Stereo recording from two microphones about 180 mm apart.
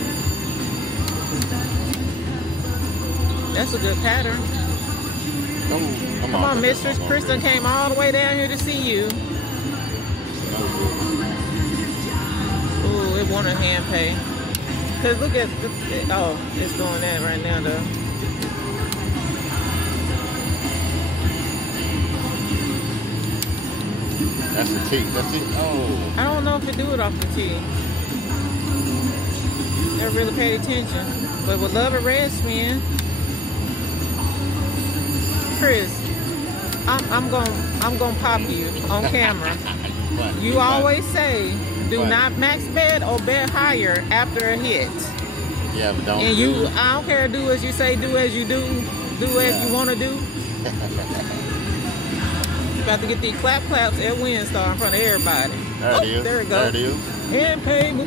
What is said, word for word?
That's a good pattern. Come, come, come on, on Mistress Kristen came all the way down here to see you. Ooh, it wanted hand pay. Cause look at, oh, it's doing that right now though. That's the T. That's it. Oh. I don't know if it do it off the T. Never really paid attention. But would love a red spin. Chris, I'm, I'm gonna I'm gonna pop you on camera. You always say do not max bet or bet higher after a hit. Yeah, but don't. And you, do I don't care. Do as you say. Do as you do. Do as yeah. you want to do. About to get the clap claps at Windstar in front of everybody. There oh, it is. There it goes. There it is. And pay.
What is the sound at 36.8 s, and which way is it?
Speech, 20° left (ahead or behind).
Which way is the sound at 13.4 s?
25° left (ahead or behind).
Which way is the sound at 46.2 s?
25° left (ahead or behind).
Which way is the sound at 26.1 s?
25° left (ahead or behind).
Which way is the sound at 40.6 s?
25° left (ahead or behind).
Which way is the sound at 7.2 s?
25° left (ahead or behind).